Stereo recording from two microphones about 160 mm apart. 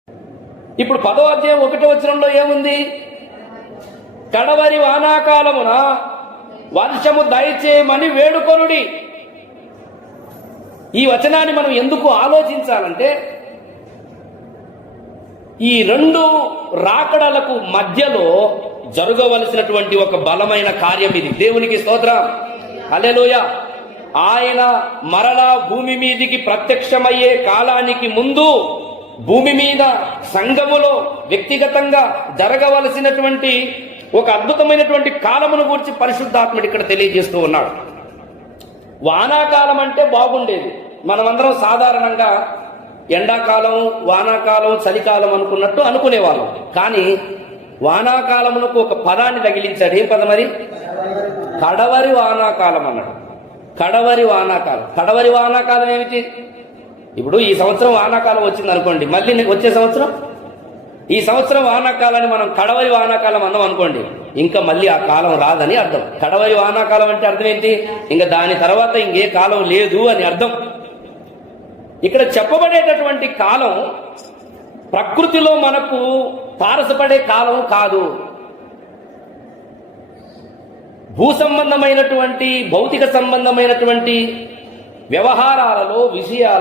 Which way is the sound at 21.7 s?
50° left (ahead or behind).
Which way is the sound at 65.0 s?
45° left (ahead or behind).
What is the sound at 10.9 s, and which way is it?
A man's voice, 50° left (ahead or behind).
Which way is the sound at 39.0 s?
45° left (ahead or behind).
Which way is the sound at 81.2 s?
45° left (ahead or behind).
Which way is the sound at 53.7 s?
45° left (ahead or behind).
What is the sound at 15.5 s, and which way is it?
A man's voice, 50° left (ahead or behind).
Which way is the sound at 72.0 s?
50° left (ahead or behind).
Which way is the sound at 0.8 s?
45° left (ahead or behind).